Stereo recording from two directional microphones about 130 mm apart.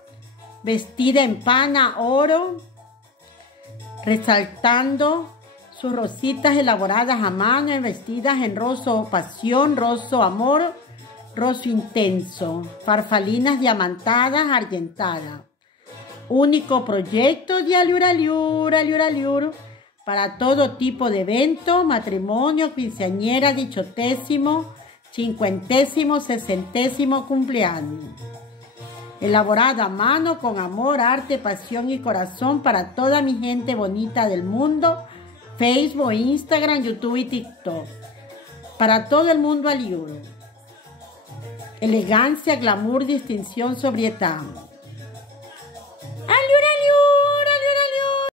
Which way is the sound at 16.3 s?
35° left (ahead or behind).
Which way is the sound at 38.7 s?
40° left (ahead or behind).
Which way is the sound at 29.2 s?
40° left (ahead or behind).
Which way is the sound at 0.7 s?
40° left (ahead or behind).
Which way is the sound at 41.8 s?
40° left (ahead or behind).